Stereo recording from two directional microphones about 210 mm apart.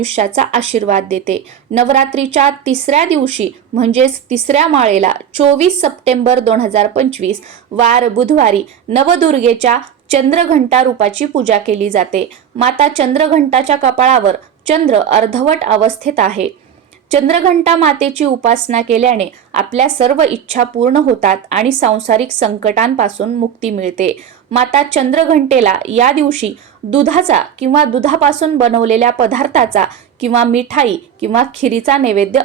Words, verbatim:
आयुष्याचा आशीर्वाद देते। नवरात्रीच्या तिसऱ्या दिवशी म्हणजेच तिसऱ्या माळेला चोवीस सप्टेंबर दोन हजार पंचवीस वार बुधवारी नवदुर्गेच्या चंद्रघंटा रूपाची पूजा केली जाते। माता चंद्रघंटाच्या कपाळावर चंद्र अर्धवट अवस्थेत आहे। चंद्रघंटा मातेची उपासना केल्याने आपल्या सर्व इच्छा पूर्ण होतात आणि सांसारिक संकटांपासून मुक्ती मिळते। माता चंद्रघंटेला या दिवशी दुधाचा किंवा दुधापासून बनवलेल्या पदार्थाचा किंवा मिठाई किंवा खिरीचा नैवेद्य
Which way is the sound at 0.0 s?
30° right (ahead or behind).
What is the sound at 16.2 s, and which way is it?
A woman's voice, 35° right (ahead or behind).